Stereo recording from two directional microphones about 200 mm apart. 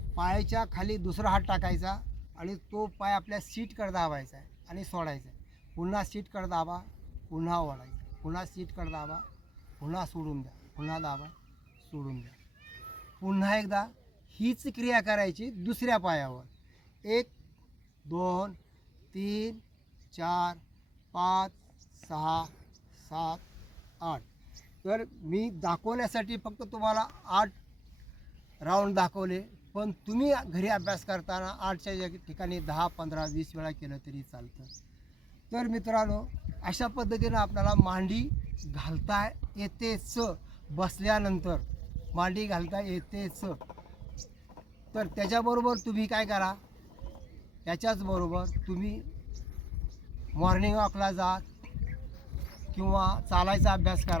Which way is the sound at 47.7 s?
5° right (ahead or behind).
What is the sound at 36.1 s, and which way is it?
A woman's voice, 5° right (ahead or behind).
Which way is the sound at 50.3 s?
5° right (ahead or behind).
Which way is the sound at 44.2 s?
50° right (ahead or behind).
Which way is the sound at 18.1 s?
Centre (ahead or behind).